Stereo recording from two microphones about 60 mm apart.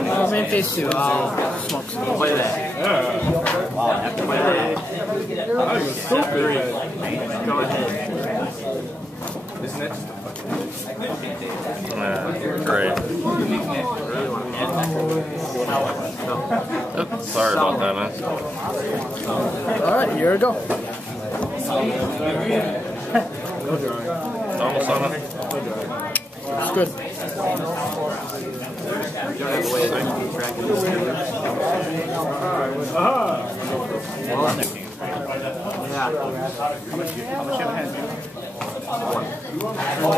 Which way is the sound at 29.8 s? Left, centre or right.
Centre.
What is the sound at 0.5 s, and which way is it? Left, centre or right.
Speech, left.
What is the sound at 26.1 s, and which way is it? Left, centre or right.
Dishes, left.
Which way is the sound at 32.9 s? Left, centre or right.
Centre.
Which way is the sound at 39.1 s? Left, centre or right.
Left.